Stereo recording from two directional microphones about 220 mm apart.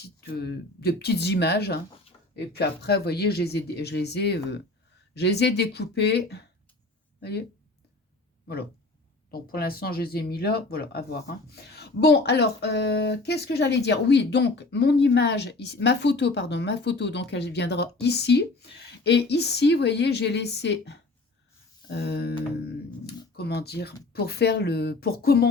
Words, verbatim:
petites, euh, de petites images. Hein. Et puis après, vous voyez, je les ai, je les ai, euh, je les ai découpées. Vous voyez, voilà. Donc, pour l'instant, je les ai mis là. Voilà, à voir. Hein. Bon, alors, euh, qu'est-ce que j'allais dire? Oui, donc, mon image, ma photo, pardon, ma photo, donc, elle viendra ici. Et ici, vous voyez, j'ai laissé, euh, comment dire, pour faire le, pour comment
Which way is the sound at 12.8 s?
50° left (ahead or behind).